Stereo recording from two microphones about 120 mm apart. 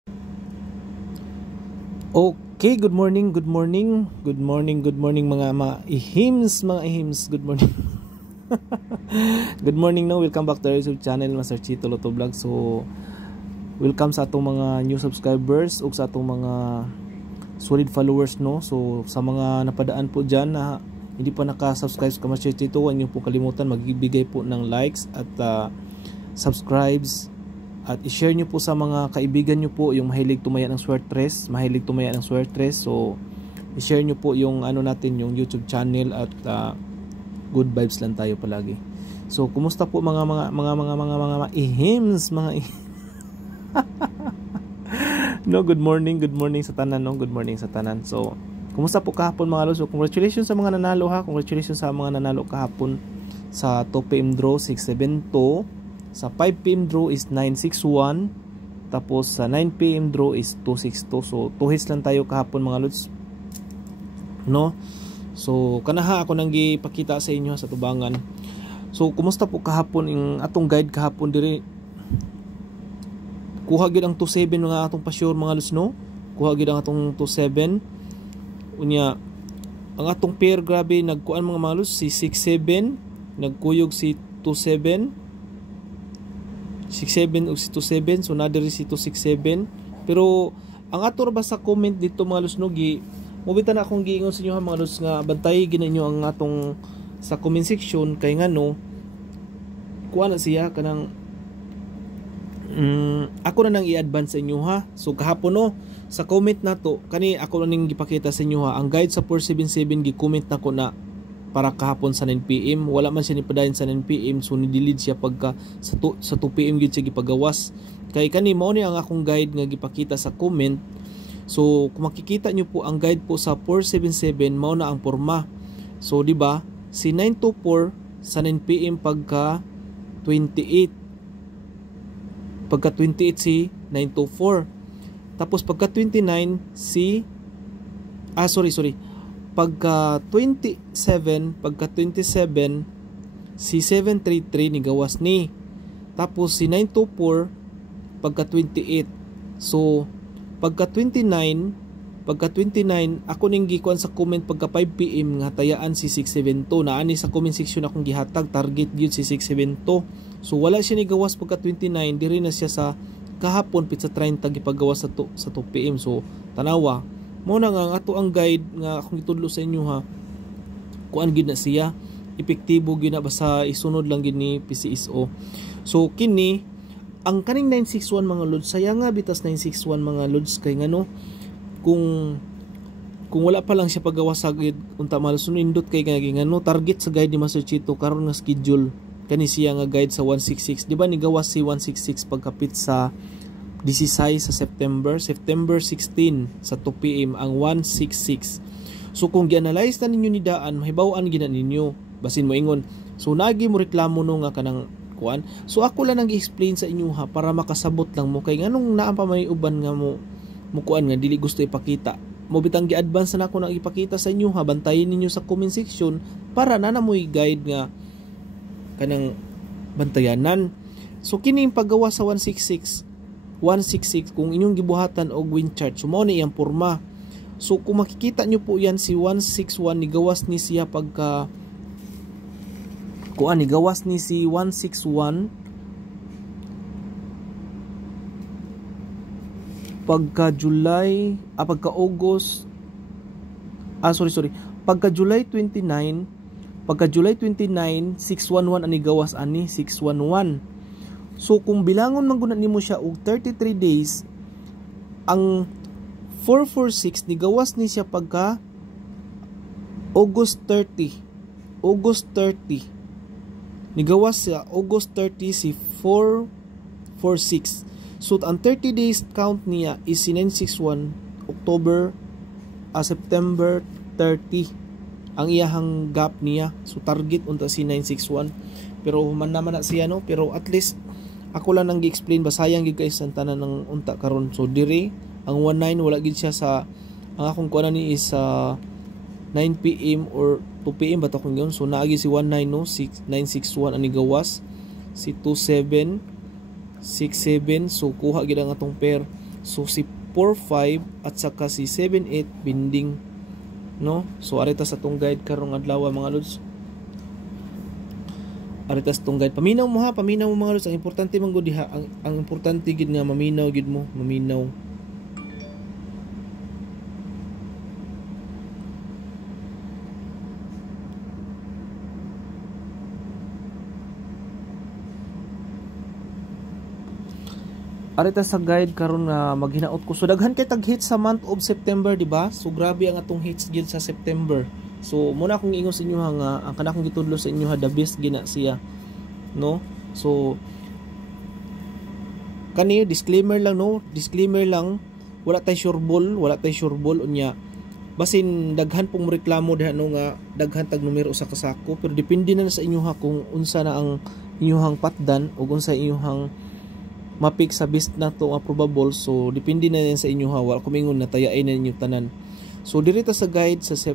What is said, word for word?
Okay, good morning, good morning, good morning, good morning mga mga ihims, mga ihims, good morning. Good morning, no, welcome back to our YouTube channel, Master Chito Loto Vlog. So, welcome sa atong mga new subscribers ug sa atong mga solid followers, no. So, sa mga napadaan po dyan na hindi pa naka-subscribe sa Master Chito, huwag niyo po kalimutan magbigay po ng likes at uh, subscribes. At i-share nyo po sa mga kaibigan nyo po yung mahilig tumaya ng swertres, mahilig tumaya ng swertres. So, i-share nyo po yung ano natin, yung YouTube channel at uh, good vibes lang tayo palagi. So, kumusta po mga mga mga mga mga mga, mga ihims, mga no, good morning, good morning sa tanan, no, good morning sa tanan. So, kumusta po kahapon mga lods? So, congratulations sa mga nanalo ha, congratulations sa mga nanalo kahapon sa two P M draw six seven two. Sa five P M draw is nine six one. Tapos sa nine P M draw is two six two. So two hits lang tayo kahapon mga lods, no? So kanaha ako nang gipakita sa inyo sa tubangan. So kumusta po kahapon yung atong guide kahapon diri? Kuha gid ang two seven nga atong pa-sure mga lods, no? Kuha gid ang atong two seven. Unya ang atong pair grabe nagkuan mga mga lods si six seven, nagkuyog si two seven. six seven ug si two seven, so na diri si two six seven. Pero ang ato ra ba sa comment dito mga lods, no, gi mobitan na akong giingon sa inyo mga lods nga bantay gid ninyo ang atong sa comment section kay ngano kuha na siya kanang mm, ako na nang i-advance sa inyo ha. So kahapon, no, sa comment na to kani ako na ning gipakita sa inyo ha, ang guide sa four seven seven gi-comment na ko na para kahapon sa nine P M wala man siya nipadayon sa nine P M, so ni-delete siya pagka sa, to, sa two P M gid siya gipagawas. Kay kani mao ni ang akong guide nga gipakita sa comment. So kung makikita nyo po ang guide po sa four seven seven mao na ang porma. So di ba si nine two four sa nine P M pagka twenty-eight, pagka twenty-eight si nine two four, tapos pagka twenty-nine si ah sorry sorry pagka twenty-seven, pagka twenty-seven si seven three three ni gawas ni, tapos si nine two four pagka twenty-eight. So pagka twenty-nine, pagka twenty-nine ako ning gikuan sa comment pagka five P M nga tayaan si six seven two, na ani sa comment section akong gihatag target gyud si six seven two. So wala siya ni gawas pagka twenty-nine, diri na siya sa kahapon pit sa thirty gipagawas sa to, sa two P M. So tanawa mo na nga ato ang guide nga akong itudlo sa inyo ha, kuan gid na siya, epektibo gid na basta isunod lang gid ni P C S O. So kini ang kaning nine six one mga lods, saya nga bitas nine six one mga lods kay ngano kung kung wala pa lang siya paggawa sa gid unta malusun indot kay nga no target sa guide ni Master Chito karon nga schedule kani siya nga guide sa one sixty-six. Di ba ni gawas si one sixty-six pagkapit sa sixteen sa September, September sixteen sa two p m ang one sixty-six. So kung gi-analyze na ninyo ni daan, mahibaw-an gina ninyo. Basin mo ingon, so nagi mo reklamo no nga kanang kuan. So ako lang nang i-explain sa inyo ha para makasabot lang mo kay nganong naa pa may uban nga mo mo kuan nga dili gusto ipakita. Mo bitang gi-advance na ako nang ipakita sa inyo ha, bantayin ninyo sa comment section para na namoy guide nga kanang bantayanan. So kini yung paggawa sa one sixty-six one sixty-six kung inyong gibuhatan og wind chart so mao ni iyang porma. So kung makikita nyo po yan si one sixty-one ni gawas ni siya pagka kuan ni gawas ni si one sixty-one pagka July ah pagka August ah sorry sorry pagka July twenty-nine pagka July twenty-nine six eleven ani gawas ani six eleven. So kung bilangon man gud nimo siya og thirty-three days ang four forty-six ni gawas ni siya pagka August thirty August thirty ni gawas siya August thirty si four forty-six. So ang thirty days count niya is si nine sixty-one October uh, September thirty ang iyahang gap niya. So target unta si nine sixty-one pero human naman na siya no, pero at least ako lang nang gi-explain ba sayang gid guys ang tanan ng unta karon. So dire ang nineteen wala gid siya sa ang akong kuan ni is uh, nine p m or two p m bata kung yun. So naagi si nineteen no nine sixty-one ani gawas si twenty-seven sixty-seven. So kuha gid ang atong pair. So si forty-five at saka si seventy-eight binding no. So arita sa tong guide karong adlaw mga lods. Aritas tong guide paminaw mo ha, paminaw mo mga lods. Ang importante man gud diha ang, ang importante gid nga maminaw gid mo, maminaw. Arita sa guide karon nga maghinaot ko. So daghan kay tag hits sa month of September, di ba? So grabe ang atong hits gid sa September. So muna akong ingon sa inyo ha nga ang kana kong gitudlo sa inyo ha the best gina siya, no? So kani disclaimer lang no, disclaimer lang, wala tay sure ball, wala tay sure ball unya. Basin daghan pong reklamo diha no nga daghan tag numero sa kasako, pero depende na sa inyo ha kung unsa na ang inyong patdan o unsa inyong mapik sa best na to nga probable. So depende na yan sa inyo ha, wala kumingon na tayain na ninyo tanan. So dirita sa guide sa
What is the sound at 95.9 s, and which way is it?
Speech, 30° right (ahead or behind).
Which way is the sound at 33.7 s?
25° right (ahead or behind).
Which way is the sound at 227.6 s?
45° right (ahead or behind).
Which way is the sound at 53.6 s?
35° right (ahead or behind).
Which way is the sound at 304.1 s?
55° right (ahead or behind).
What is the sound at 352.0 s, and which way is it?
Speech, 60° right (ahead or behind).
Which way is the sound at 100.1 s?
75° right (ahead or behind).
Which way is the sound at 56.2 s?
35° right (ahead or behind).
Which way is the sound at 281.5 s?
40° right (ahead or behind).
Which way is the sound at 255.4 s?
20° right (ahead or behind).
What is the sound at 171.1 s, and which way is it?
Speech, 50° right (ahead or behind).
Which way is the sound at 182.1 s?
45° right (ahead or behind).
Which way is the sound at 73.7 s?
35° right (ahead or behind).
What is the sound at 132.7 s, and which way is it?
Speech, 45° right (ahead or behind).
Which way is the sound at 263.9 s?
45° right (ahead or behind).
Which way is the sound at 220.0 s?
65° right (ahead or behind).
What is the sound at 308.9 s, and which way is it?
A man's voice, 60° right (ahead or behind).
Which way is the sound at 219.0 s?
90° right.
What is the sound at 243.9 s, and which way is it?
Speech, 15° right (ahead or behind).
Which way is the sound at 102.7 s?
55° right (ahead or behind).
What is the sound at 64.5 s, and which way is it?
Speech, 40° right (ahead or behind).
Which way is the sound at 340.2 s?
50° right (ahead or behind).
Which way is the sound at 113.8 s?
40° right (ahead or behind).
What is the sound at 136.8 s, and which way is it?
Speech, 45° right (ahead or behind).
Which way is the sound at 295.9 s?
55° right (ahead or behind).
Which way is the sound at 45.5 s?
15° right (ahead or behind).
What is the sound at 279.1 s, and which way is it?
Speech, 75° right (ahead or behind).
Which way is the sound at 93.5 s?
75° right (ahead or behind).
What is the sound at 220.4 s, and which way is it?
A man's voice, 45° right (ahead or behind).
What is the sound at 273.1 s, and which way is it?
Speech, 30° right (ahead or behind).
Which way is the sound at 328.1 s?
25° right (ahead or behind).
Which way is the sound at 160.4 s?
45° right (ahead or behind).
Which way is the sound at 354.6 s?
25° right (ahead or behind).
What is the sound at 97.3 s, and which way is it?
Speech, 70° right (ahead or behind).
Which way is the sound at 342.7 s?
55° right (ahead or behind).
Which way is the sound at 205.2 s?
45° right (ahead or behind).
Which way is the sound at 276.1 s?
50° right (ahead or behind).